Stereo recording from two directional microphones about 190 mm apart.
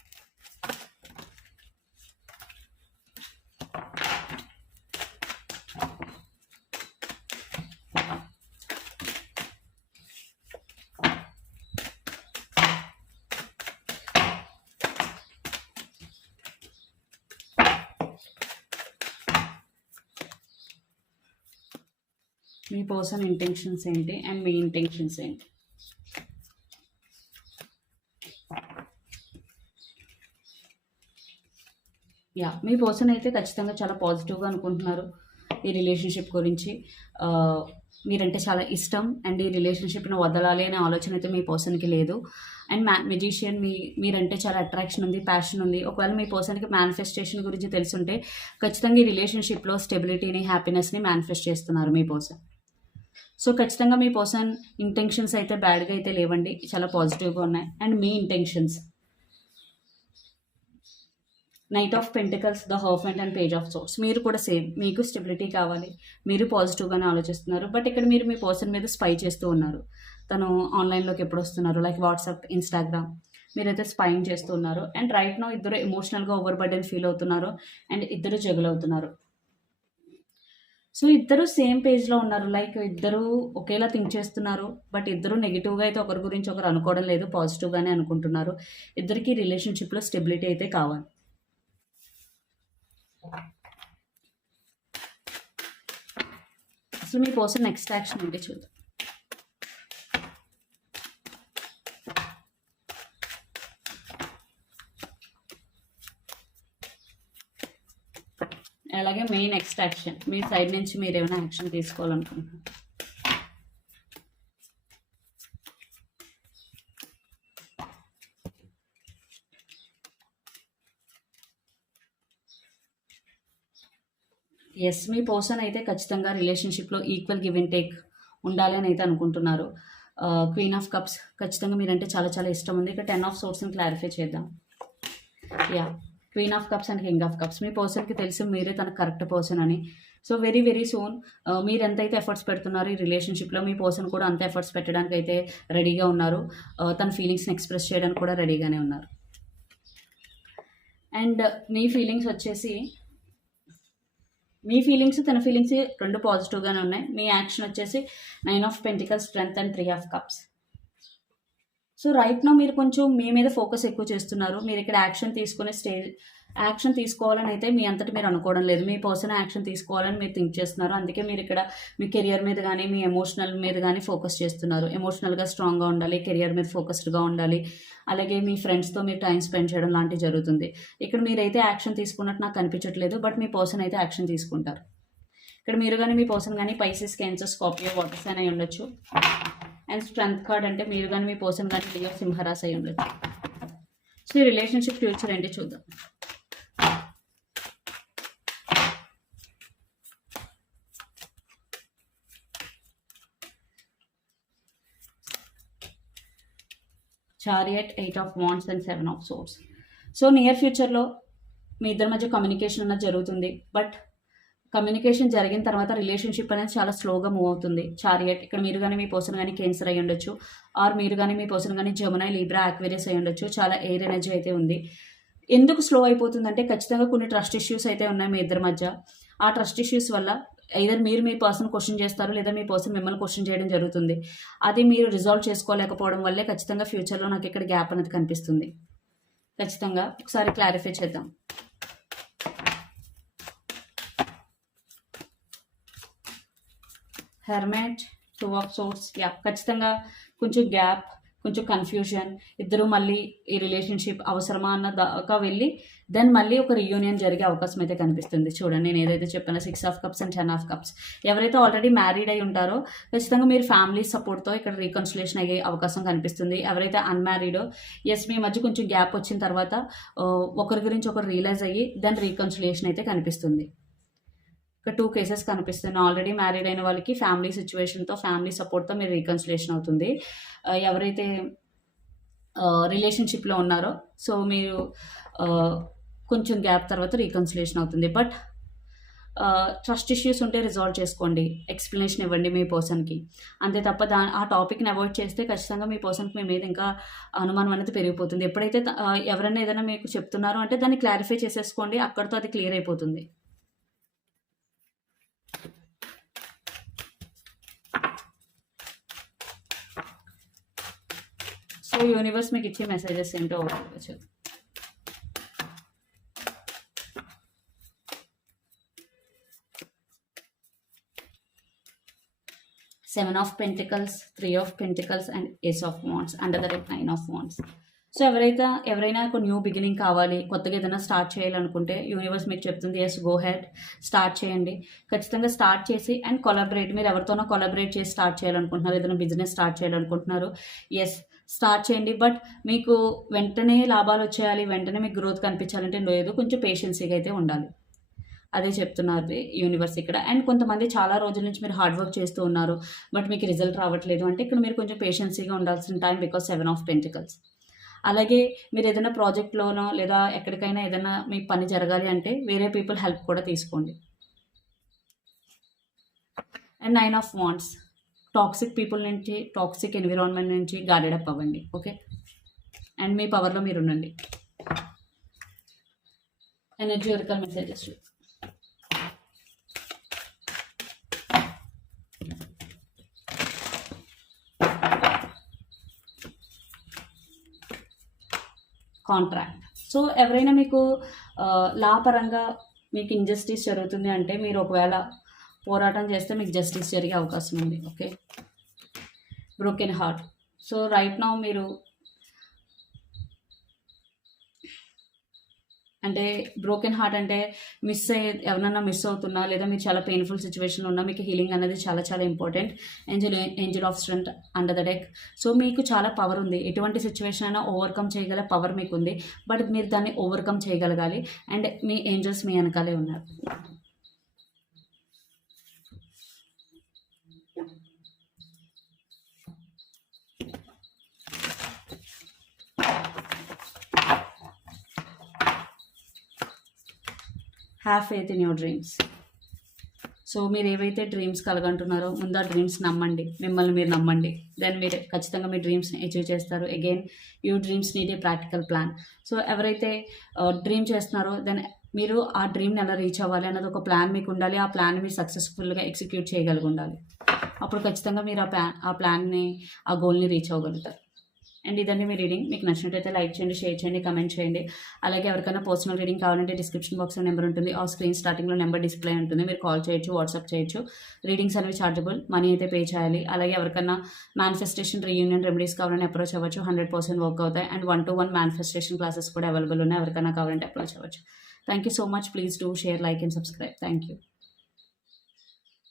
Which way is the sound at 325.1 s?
20° left (ahead or behind).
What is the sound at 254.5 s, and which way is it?
A woman's voice, 20° left (ahead or behind).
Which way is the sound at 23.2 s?
20° left (ahead or behind).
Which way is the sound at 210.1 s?
25° left (ahead or behind).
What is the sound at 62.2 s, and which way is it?
Speech, 20° left (ahead or behind).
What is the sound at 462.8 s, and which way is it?
Speech, 20° left (ahead or behind).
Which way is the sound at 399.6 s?
20° left (ahead or behind).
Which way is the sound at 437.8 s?
20° left (ahead or behind).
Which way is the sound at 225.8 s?
20° left (ahead or behind).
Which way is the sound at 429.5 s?
5° right (ahead or behind).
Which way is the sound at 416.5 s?
20° left (ahead or behind).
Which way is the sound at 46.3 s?
20° left (ahead or behind).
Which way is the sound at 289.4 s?
20° left (ahead or behind).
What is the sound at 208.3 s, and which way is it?
A woman's voice, 20° left (ahead or behind).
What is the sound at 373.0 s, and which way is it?
Speech, 20° left (ahead or behind).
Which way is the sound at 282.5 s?
20° left (ahead or behind).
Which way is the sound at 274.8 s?
20° left (ahead or behind).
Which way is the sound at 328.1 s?
20° left (ahead or behind).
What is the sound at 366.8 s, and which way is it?
A woman's voice, 20° left (ahead or behind).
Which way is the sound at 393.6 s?
20° left (ahead or behind).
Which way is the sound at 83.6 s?
20° left (ahead or behind).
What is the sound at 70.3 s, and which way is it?
Speech, 20° left (ahead or behind).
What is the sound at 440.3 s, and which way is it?
Speech, 20° left (ahead or behind).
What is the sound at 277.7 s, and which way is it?
Speech, 20° left (ahead or behind).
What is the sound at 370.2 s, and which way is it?
Speech, 20° left (ahead or behind).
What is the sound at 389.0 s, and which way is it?
A woman's voice, 20° left (ahead or behind).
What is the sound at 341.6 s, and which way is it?
A woman's voice, 20° left (ahead or behind).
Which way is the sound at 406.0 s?
20° left (ahead or behind).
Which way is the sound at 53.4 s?
20° left (ahead or behind).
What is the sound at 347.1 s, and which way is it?
A woman's voice, 20° left (ahead or behind).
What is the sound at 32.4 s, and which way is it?
A woman's voice, 20° left (ahead or behind).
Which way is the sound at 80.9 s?
20° left (ahead or behind).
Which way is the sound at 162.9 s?
20° left (ahead or behind).